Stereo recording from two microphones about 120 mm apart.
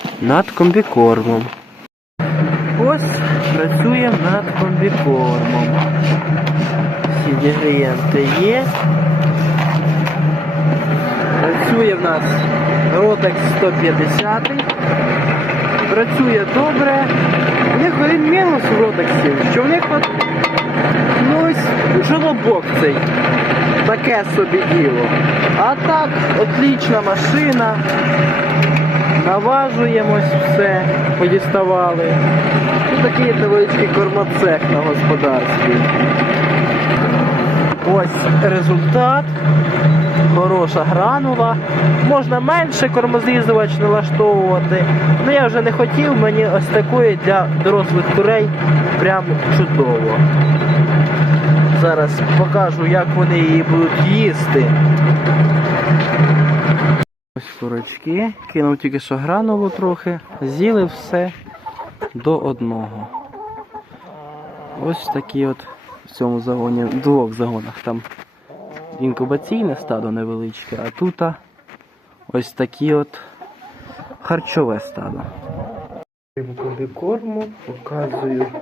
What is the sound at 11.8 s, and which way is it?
Speech, 20° right (ahead or behind).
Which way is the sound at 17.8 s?
20° right (ahead or behind).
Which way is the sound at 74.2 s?
25° right (ahead or behind).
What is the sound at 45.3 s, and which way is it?
A man's voice, 10° right (ahead or behind).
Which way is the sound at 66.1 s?
30° right (ahead or behind).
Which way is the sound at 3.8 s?
20° right (ahead or behind).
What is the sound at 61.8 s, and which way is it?
Chicken, 15° right (ahead or behind).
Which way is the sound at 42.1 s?
10° right (ahead or behind).